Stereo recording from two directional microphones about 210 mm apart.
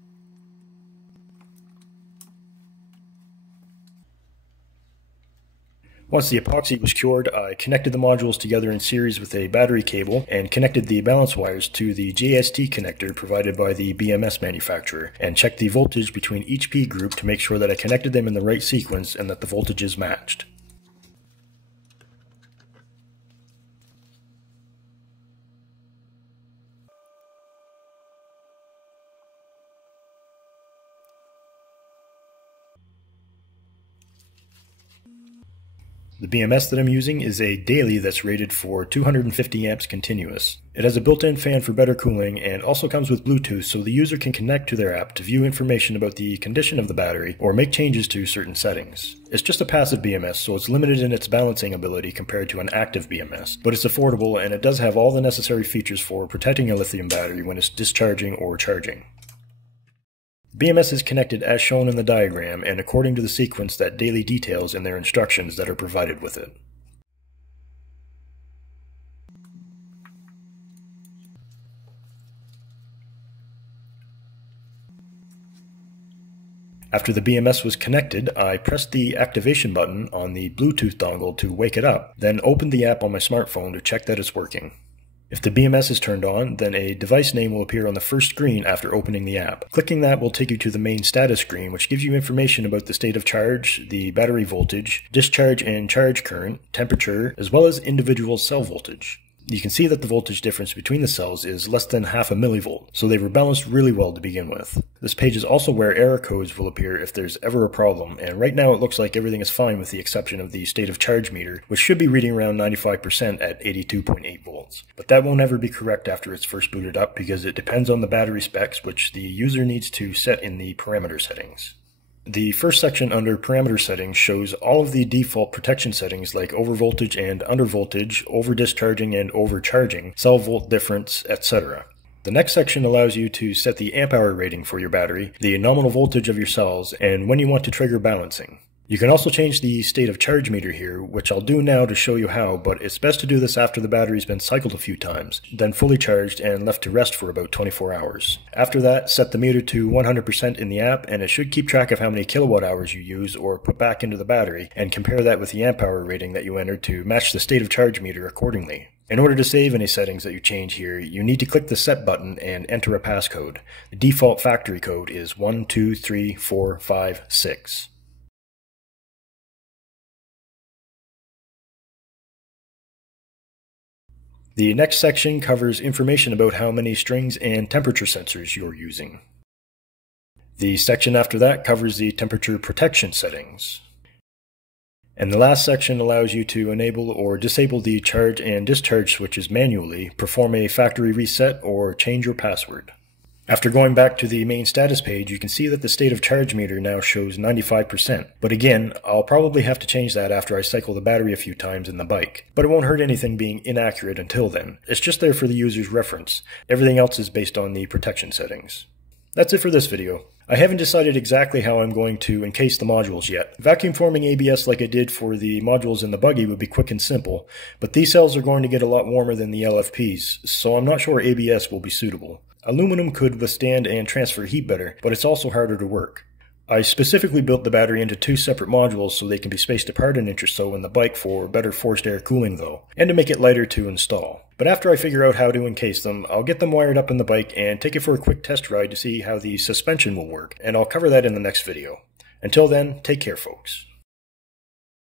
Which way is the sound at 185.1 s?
50° left (ahead or behind).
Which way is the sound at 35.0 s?
10° right (ahead or behind).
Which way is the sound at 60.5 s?
55° left (ahead or behind).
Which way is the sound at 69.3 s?
Centre (ahead or behind).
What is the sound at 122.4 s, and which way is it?
Speech, 50° left (ahead or behind).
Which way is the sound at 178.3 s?
45° left (ahead or behind).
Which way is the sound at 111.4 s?
50° left (ahead or behind).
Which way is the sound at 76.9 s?
50° left (ahead or behind).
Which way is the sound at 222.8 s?
50° left (ahead or behind).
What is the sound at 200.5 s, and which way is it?
Speech, 45° left (ahead or behind).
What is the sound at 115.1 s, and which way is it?
Speech, 50° left (ahead or behind).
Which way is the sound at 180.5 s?
55° left (ahead or behind).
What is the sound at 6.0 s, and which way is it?
Speech, 50° left (ahead or behind).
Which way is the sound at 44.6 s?
45° left (ahead or behind).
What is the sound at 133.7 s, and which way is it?
Speech, 55° left (ahead or behind).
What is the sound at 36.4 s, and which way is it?
Speech, 50° left (ahead or behind).